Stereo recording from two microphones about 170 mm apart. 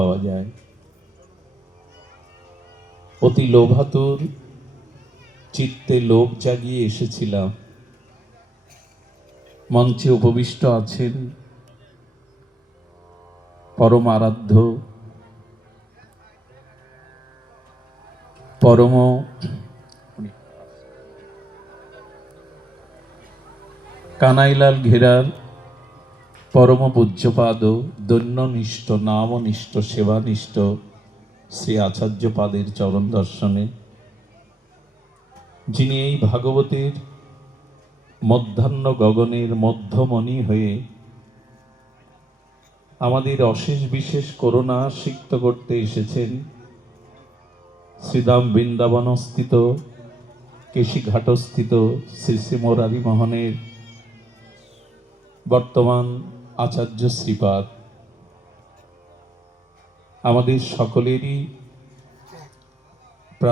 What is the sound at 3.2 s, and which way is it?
Speech, 40° right (ahead or behind).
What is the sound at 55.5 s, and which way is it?
A man's voice, 45° right (ahead or behind).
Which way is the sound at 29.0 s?
40° right (ahead or behind).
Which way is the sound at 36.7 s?
45° right (ahead or behind).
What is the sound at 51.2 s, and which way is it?
Speech, 15° right (ahead or behind).